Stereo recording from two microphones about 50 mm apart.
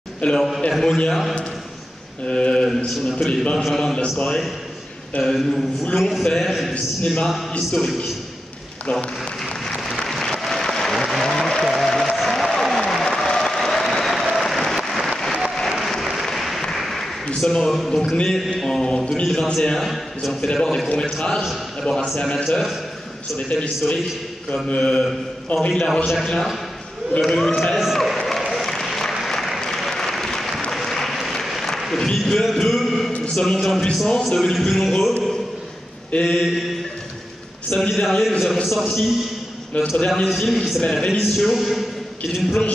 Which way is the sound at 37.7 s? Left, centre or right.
Left.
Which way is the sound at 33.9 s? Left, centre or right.
Centre.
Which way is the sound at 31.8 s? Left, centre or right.
Centre.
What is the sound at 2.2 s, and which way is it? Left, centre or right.
Speech, left.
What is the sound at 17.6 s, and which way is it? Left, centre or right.
A man's voice, centre.